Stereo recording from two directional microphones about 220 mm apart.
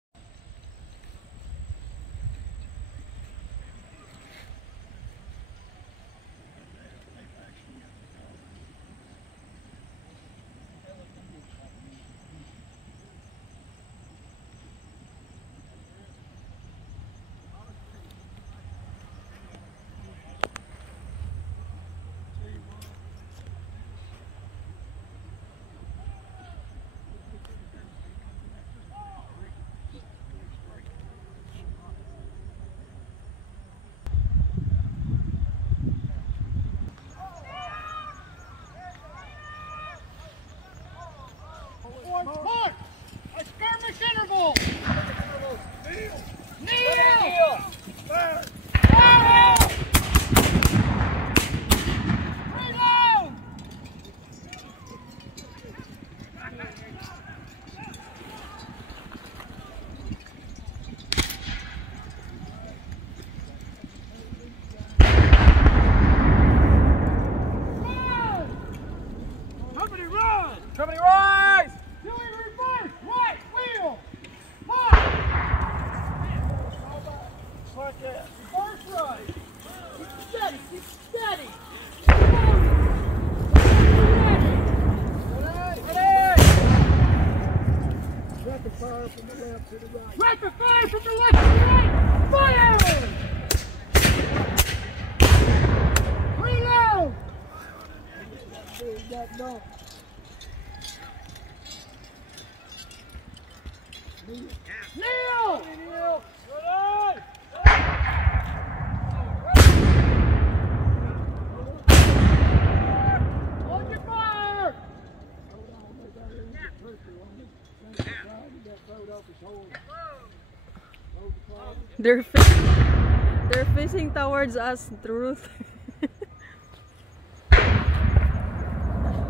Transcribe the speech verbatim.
Mark! A skirmish interval! Kneel! Kneel! Fire! Fire! Reload! Run! Company run! Company rise! Like that. Reverse right. Keep steady. Keep steady. Ready. Ready. Rapid fire from the left to the right. Rapid fire from the left to the right. Fire! Reload. That no. Kneel. Kneel. Ready. They're they're facing towards us, Truth.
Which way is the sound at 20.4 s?
25° left (ahead or behind).